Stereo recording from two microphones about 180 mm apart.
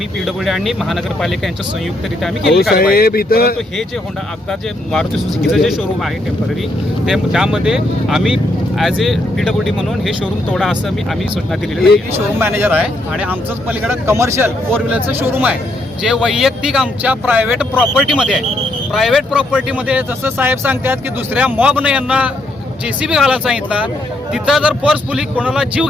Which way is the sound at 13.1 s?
10° right (ahead or behind).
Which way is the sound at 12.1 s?
10° right (ahead or behind).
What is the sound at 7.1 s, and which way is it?
Speech, 5° right (ahead or behind).